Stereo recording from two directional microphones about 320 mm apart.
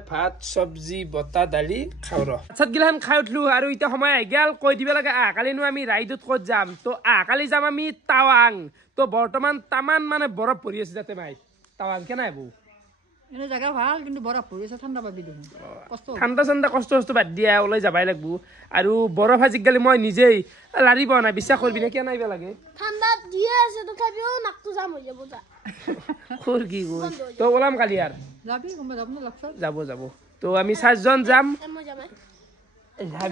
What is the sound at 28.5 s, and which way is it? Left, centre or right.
A woman's voice, centre.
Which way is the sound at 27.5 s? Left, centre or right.
Right.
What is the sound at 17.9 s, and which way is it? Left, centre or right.
A woman's voice, right.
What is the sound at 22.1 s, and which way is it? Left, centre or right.
A child's voice, centre.